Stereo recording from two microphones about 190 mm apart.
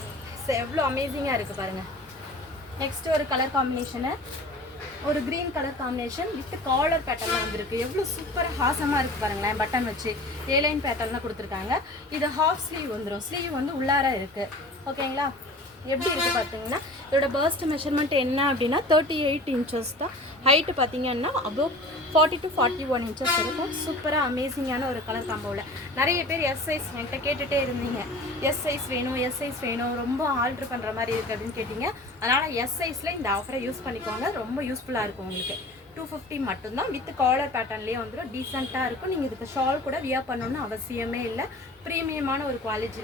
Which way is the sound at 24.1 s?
20° right (ahead or behind).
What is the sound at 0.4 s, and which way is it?
Speech, 15° right (ahead or behind).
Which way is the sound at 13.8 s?
20° right (ahead or behind).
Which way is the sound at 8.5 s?
15° right (ahead or behind).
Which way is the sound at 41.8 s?
15° right (ahead or behind).